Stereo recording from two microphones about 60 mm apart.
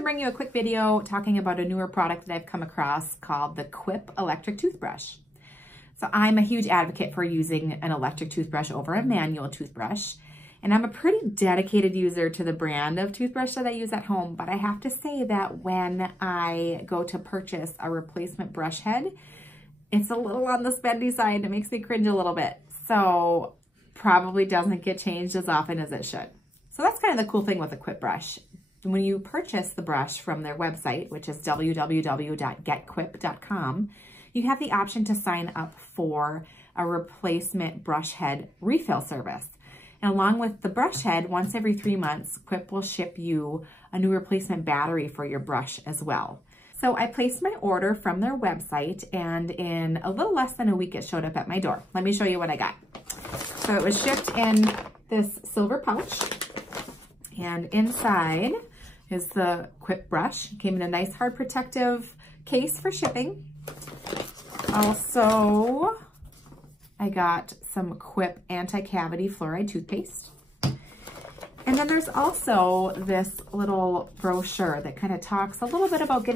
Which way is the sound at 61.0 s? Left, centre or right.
Left.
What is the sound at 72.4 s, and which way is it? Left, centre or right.
A woman's voice, left.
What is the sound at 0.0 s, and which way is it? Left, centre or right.
A woman's voice, left.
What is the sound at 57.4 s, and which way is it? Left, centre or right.
Speech, left.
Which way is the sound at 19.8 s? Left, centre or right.
Left.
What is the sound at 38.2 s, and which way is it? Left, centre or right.
A woman's voice, left.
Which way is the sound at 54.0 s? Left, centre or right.
Left.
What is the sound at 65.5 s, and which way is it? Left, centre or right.
A woman's voice, left.